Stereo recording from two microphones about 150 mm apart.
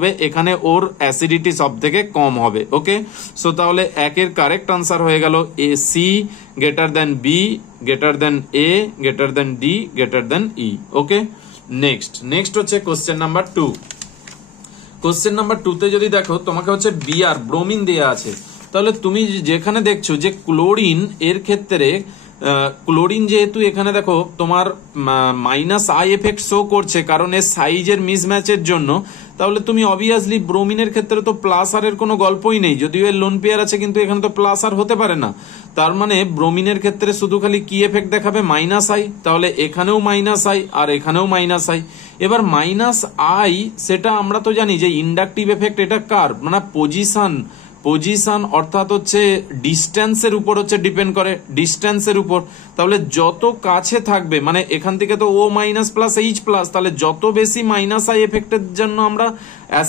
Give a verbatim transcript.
এখানে ওর অ্যাসিডিটি সব থেকে কম হবে। ওকে, সো তাহলে একের কারেক্ট আনসার হয়ে গেল A C greater than B greater than A greater than D greater than E. Okay, next next হচ্ছে question number two. Question number two তে যদি দেখো তোমাকে হচ্ছে বিআর ব্রোমিন দেয়া আছে, তাহলে তুমি যেখানে দেখছো যে ক্লোরিন এর ক্ষেত্রে ক্লোরিন যেহেতু এখানে দেখো তোমার মাইনাস আই এফেক্ট শো করছে কারণ এর সাইজের মিসম্যাচের জন্য, তাহলে তুমি অবভিয়াসলি ব্রোমিনের ক্ষেত্রে তো প্লাস আর এর কোনো গল্পই নেই, যদিও এর লোন পেয়ার আছে কিন্তু এখানে তো প্লাস আর হতে পারে না। তার মানে ব্রোমিনের ক্ষেত্রে শুধু খালি কি এফেক্ট দেখাবে, মাইনাস আই, তাহলে এখানেও মাইনাস আই আর এখানেও মাইনাস আই। এবার মাইনাস আই সেটা আমরা তো জানি যে ইন্ডাকটিভ এফেক্ট, এটা কার মানে পজিশন পজিশন অর্থাৎ হচ্ছে ডিস্টেন্সের উপর হচ্ছে ডিপেন্ড করে, ডিস্টেন্সের উপর। তাহলে যত কাছে থাকবে মানে এখান থেকে তো ও মাইনাস প্লাস এইচ প্লাস, তাহলে যত বেশি মাইনাস আই এফেক্টের জন্য আমরা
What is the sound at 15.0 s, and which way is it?
Speech, 35° left (ahead or behind).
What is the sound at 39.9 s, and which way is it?
Speech, 50° left (ahead or behind).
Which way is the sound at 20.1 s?
45° left (ahead or behind).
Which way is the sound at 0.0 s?
50° left (ahead or behind).